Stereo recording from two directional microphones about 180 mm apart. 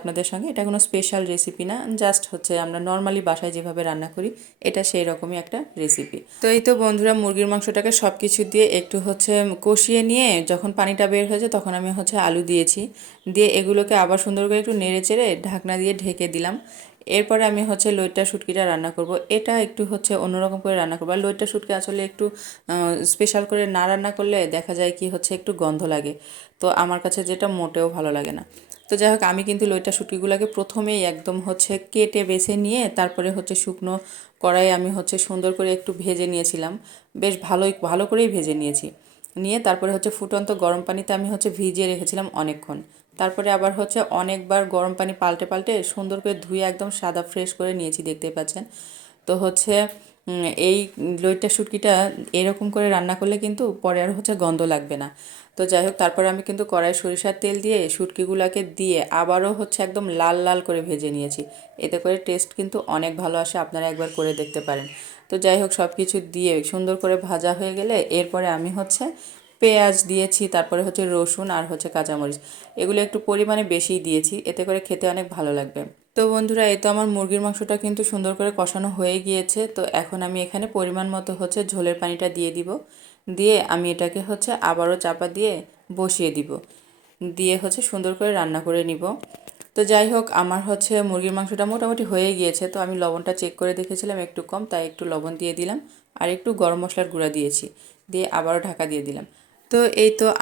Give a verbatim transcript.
আপনাদের সঙ্গে। এটা কোনো স্পেশাল রেসিপি না, জাস্ট হচ্ছে আমরা নর্মালি বাসায় যেভাবে রান্না করি এটা সেই রকমই একটা রেসিপি। তো এই তো বন্ধুরা মুরগির মাংসটাকে সব কিছু দিয়ে একটু হচ্ছে কষিয়ে নিয়ে যখন পানিটা বের হয়েছে তখন আমি হচ্ছে আলু দিয়েছি, দিয়ে এগুলোকে আবার সুন্দর করে একটু নেড়ে চেড়ে ঢাকনা দিয়ে ঢেকে দিলাম। এরপরে আমি হচ্ছে লইট্টা শুটকিটা রান্না করব। এটা একটু হচ্ছে অন্যরকম করে রান্না করবো। আর লইট্টা শুটকি আসলে একটু স্পেশাল করে না রান্না করলে দেখা যায় কি হচ্ছে একটু গন্ধ লাগে, তো আমার কাছে যেটা মোটেও ভালো লাগে না। তো যাই হোক আমি কিন্তু লইট্টা শুটকিগুলোকে প্রথমেই একদম হচ্ছে কেটে বেছে নিয়ে তারপরে হচ্ছে শুকনো কড়াই আমি হচ্ছে সুন্দর করে একটু ভেজে নিয়েছিলাম, বেশ ভালোই ভালো করেই ভেজে নিয়েছি। নিয়ে তারপরে হচ্ছে ফুটন্ত গরম পানিতে আমি হচ্ছে ভিজিয়ে রেখেছিলাম অনেকক্ষণ। তারপরে আবার হচ্ছে অনেকবার গরম পানি পাল্টে পাল্টে সুন্দর করে ধুয়ে একদম সাদা ফ্রেশ করে নিয়েছি, দেখতে পাচ্ছেন। তো হচ্ছে এই লইট্টা শুটকিটা এরকম করে রান্না করলে কিন্তু পরে আর হচ্ছে গন্ধ লাগবে না। তো যাই হোক তারপরে আমি কিন্তু কড়াই সরিষার তেল দিয়ে শুটকিগুলোকে দিয়ে আবারও হচ্ছে একদম লাল লাল করে ভেজে নিয়েছি। এতে করে টেস্ট কিন্তু অনেক ভালো আসে, আপনারা একবার করে দেখতে পারেন। তো যাই হোক সব কিছু দিয়ে সুন্দর করে ভাজা হয়ে গেলে এরপরে আমি হচ্ছে পেঁয়াজ দিয়েছি, তারপরে হচ্ছে রসুন আর হচ্ছে কাঁচামরিচ, এগুলো একটু পরিমাণে বেশি দিয়েছি, এতে করে খেতে অনেক ভালো লাগবে। তো বন্ধুরা এই তো আমার মুরগির মাংসটা কিন্তু সুন্দর করে কষানো হয়ে গিয়েছে। তো এখন আমি এখানে পরিমাণ মতো হচ্ছে ঝোলের পানিটা দিয়ে দিব, দিয়ে আমি এটাকে হচ্ছে আবারও চাপা দিয়ে বসিয়ে দিব, দিয়ে হচ্ছে সুন্দর করে রান্না করে নিব। তো যাই হোক আমার হচ্ছে মুরগির মাংসটা মোটামুটি হয়ে গিয়েছে। তো আমি লবণটা চেক করে দেখেছিলাম একটু কম, তাই একটু লবণ দিয়ে দিলাম আর একটু গরম মশলার গুঁড়া দিয়েছি, দিয়ে আবারও ঢাকা দিয়ে দিলাম। তো এই তো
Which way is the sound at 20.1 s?
25° right (ahead or behind).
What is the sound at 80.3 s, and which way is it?
A woman's voice, 25° right (ahead or behind).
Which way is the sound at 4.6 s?
40° right (ahead or behind).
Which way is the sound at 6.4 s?
50° right (ahead or behind).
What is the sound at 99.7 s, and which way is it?
Speech, 45° right (ahead or behind).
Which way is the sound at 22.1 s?
45° right (ahead or behind).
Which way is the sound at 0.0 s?
30° right (ahead or behind).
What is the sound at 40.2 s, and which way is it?
Speech, 25° right (ahead or behind).